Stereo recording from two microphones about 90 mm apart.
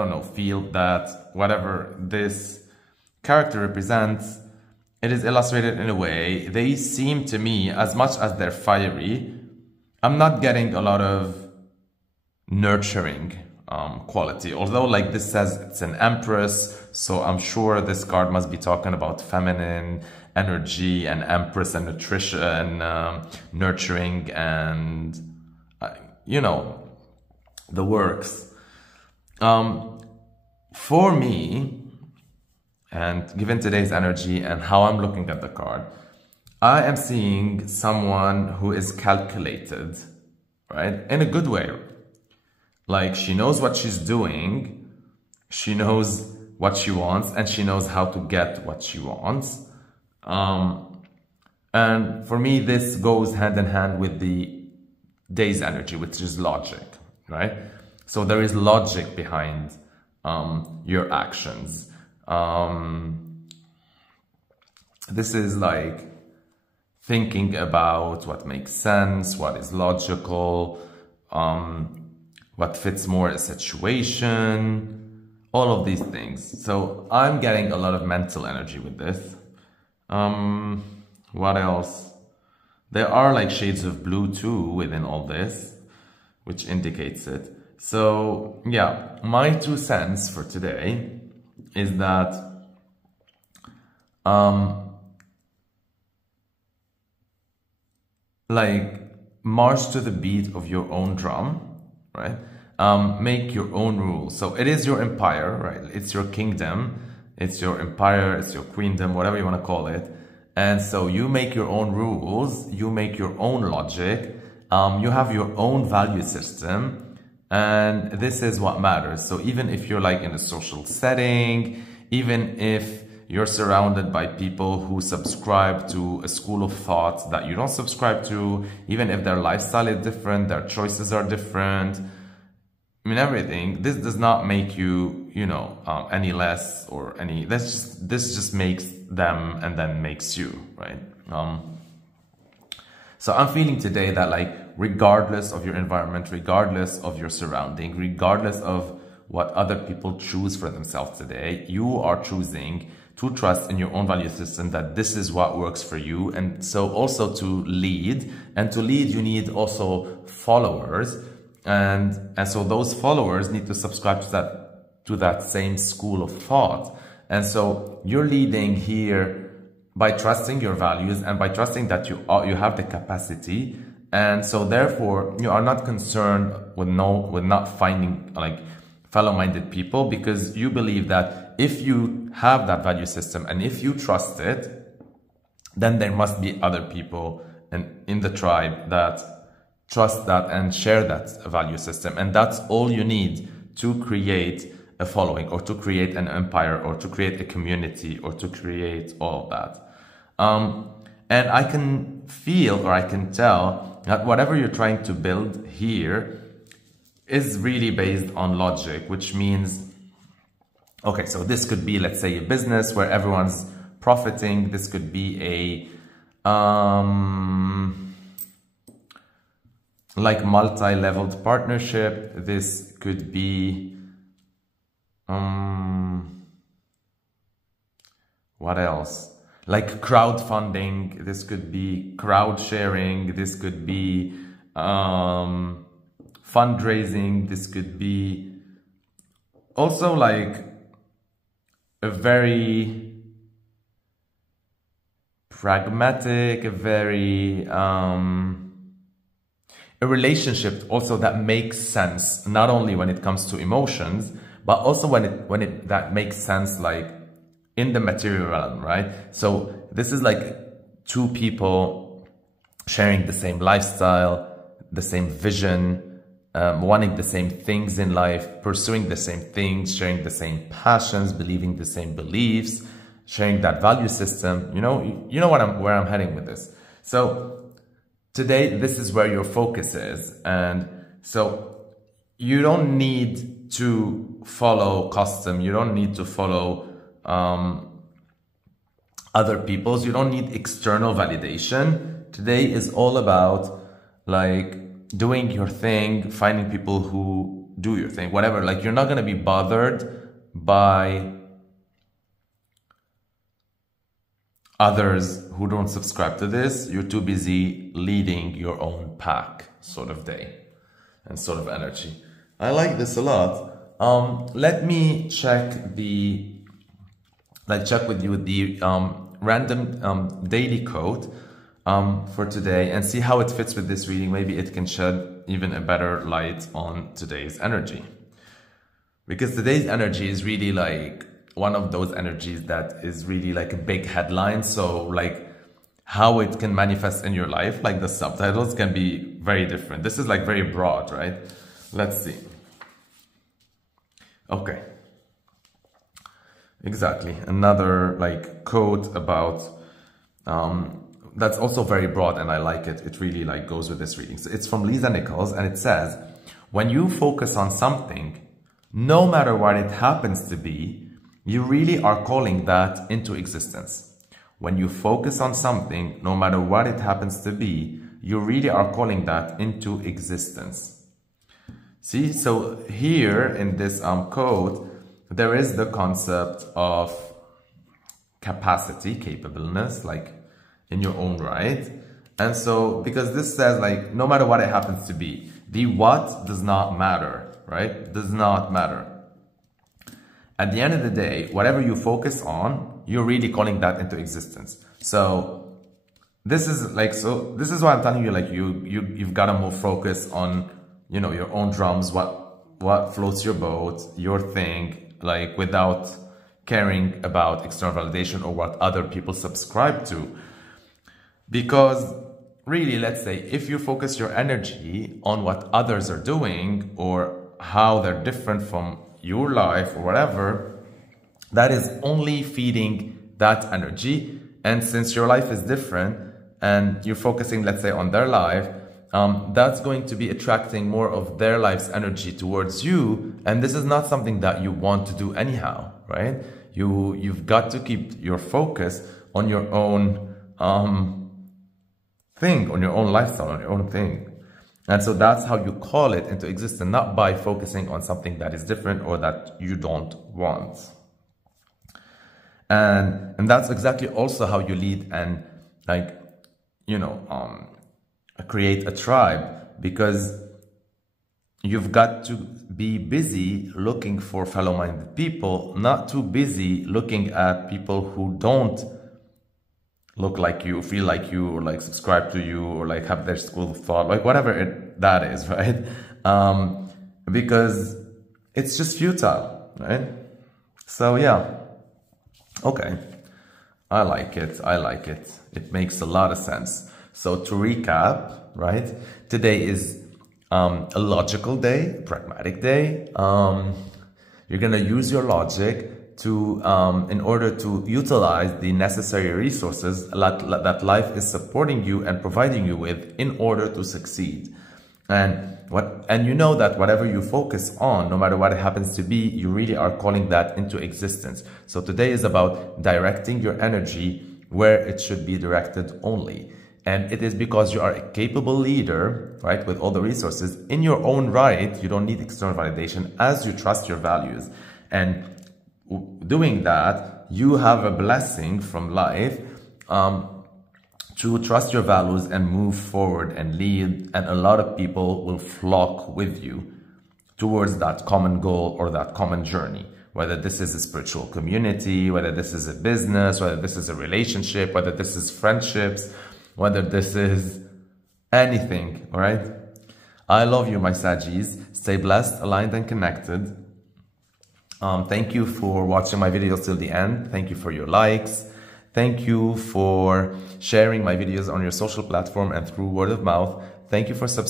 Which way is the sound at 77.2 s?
35° right (ahead or behind).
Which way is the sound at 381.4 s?
30° right (ahead or behind).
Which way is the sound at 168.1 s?
40° right (ahead or behind).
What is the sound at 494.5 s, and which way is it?
Speech, 35° right (ahead or behind).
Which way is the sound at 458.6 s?
20° right (ahead or behind).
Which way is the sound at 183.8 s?
35° right (ahead or behind).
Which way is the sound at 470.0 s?
20° right (ahead or behind).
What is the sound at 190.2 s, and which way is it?
Speech, 20° right (ahead or behind).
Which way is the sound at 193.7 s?
15° right (ahead or behind).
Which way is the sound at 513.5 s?
30° right (ahead or behind).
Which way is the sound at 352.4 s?
30° right (ahead or behind).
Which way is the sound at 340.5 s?
15° right (ahead or behind).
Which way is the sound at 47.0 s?
20° right (ahead or behind).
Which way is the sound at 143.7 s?
40° right (ahead or behind).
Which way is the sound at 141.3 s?
15° right (ahead or behind).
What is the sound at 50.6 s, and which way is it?
Speech, 15° right (ahead or behind).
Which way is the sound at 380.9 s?
40° right (ahead or behind).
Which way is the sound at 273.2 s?
40° right (ahead or behind).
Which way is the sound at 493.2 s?
45° right (ahead or behind).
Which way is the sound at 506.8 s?
35° right (ahead or behind).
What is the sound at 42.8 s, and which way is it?
A man's voice, 25° right (ahead or behind).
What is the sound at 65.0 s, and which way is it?
Speech, 30° right (ahead or behind).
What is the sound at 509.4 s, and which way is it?
Speech, 35° right (ahead or behind).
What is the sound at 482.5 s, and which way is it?
Speech, 25° right (ahead or behind).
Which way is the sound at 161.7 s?
Centre (ahead or behind).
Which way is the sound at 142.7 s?
30° right (ahead or behind).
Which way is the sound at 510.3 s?
20° right (ahead or behind).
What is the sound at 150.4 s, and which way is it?
Speech, 5° right (ahead or behind).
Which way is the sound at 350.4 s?
35° right (ahead or behind).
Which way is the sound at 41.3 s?
10° right (ahead or behind).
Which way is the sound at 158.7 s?
30° right (ahead or behind).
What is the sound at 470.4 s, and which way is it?
A man's voice, 15° right (ahead or behind).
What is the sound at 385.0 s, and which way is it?
Speech, 10° right (ahead or behind).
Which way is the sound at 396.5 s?
25° right (ahead or behind).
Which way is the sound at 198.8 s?
10° right (ahead or behind).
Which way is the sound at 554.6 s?
Centre (ahead or behind).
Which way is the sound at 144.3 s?
25° right (ahead or behind).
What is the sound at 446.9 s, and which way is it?
A man's voice, 10° right (ahead or behind).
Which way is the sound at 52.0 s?
25° right (ahead or behind).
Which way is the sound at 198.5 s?
35° right (ahead or behind).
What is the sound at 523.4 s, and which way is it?
Speech, 45° right (ahead or behind).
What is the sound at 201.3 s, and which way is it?
Speech, 5° right (ahead or behind).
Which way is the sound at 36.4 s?
35° right (ahead or behind).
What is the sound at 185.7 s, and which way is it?
Speech, 10° right (ahead or behind).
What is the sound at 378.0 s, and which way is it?
A man's voice, 15° right (ahead or behind).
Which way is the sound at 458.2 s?
30° right (ahead or behind).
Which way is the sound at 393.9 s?
25° right (ahead or behind).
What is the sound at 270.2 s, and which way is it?
Speech, 35° right (ahead or behind).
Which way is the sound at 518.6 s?
35° right (ahead or behind).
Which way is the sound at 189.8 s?
40° right (ahead or behind).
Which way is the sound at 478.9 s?
20° right (ahead or behind).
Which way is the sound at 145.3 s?
5° right (ahead or behind).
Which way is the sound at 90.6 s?
10° right (ahead or behind).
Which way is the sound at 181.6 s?
30° right (ahead or behind).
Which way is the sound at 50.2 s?
Centre (ahead or behind).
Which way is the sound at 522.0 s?
30° right (ahead or behind).